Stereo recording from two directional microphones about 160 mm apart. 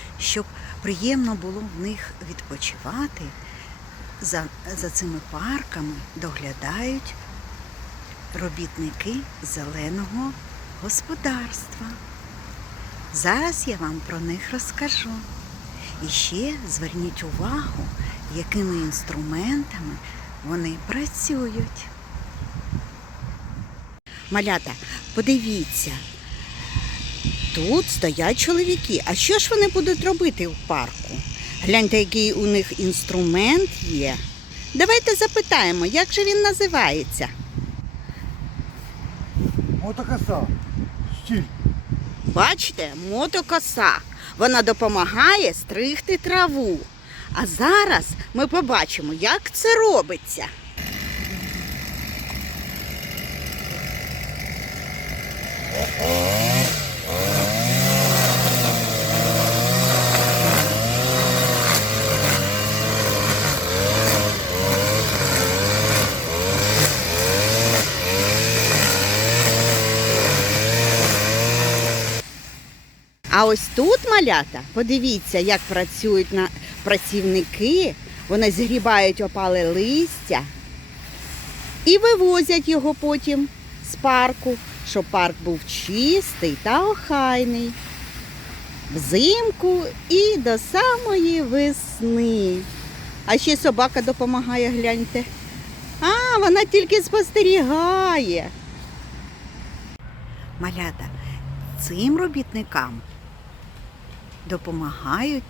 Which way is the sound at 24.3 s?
Centre (ahead or behind).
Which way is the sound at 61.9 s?
10° right (ahead or behind).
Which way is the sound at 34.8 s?
Centre (ahead or behind).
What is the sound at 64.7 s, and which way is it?
Vehicle, 5° right (ahead or behind).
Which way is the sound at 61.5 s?
10° right (ahead or behind).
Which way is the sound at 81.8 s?
Centre (ahead or behind).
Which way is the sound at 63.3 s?
10° right (ahead or behind).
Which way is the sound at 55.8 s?
45° right (ahead or behind).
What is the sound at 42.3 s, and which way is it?
Speech, 5° right (ahead or behind).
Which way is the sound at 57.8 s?
25° right (ahead or behind).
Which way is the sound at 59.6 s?
20° right (ahead or behind).